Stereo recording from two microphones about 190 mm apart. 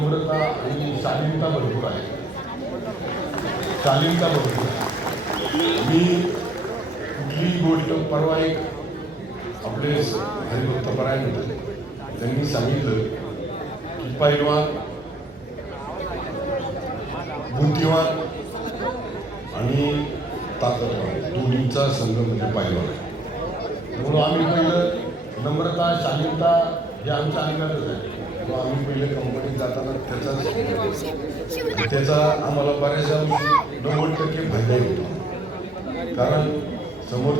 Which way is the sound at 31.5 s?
10° left (ahead or behind).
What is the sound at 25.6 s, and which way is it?
A man's voice, 15° left (ahead or behind).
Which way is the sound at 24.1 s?
15° left (ahead or behind).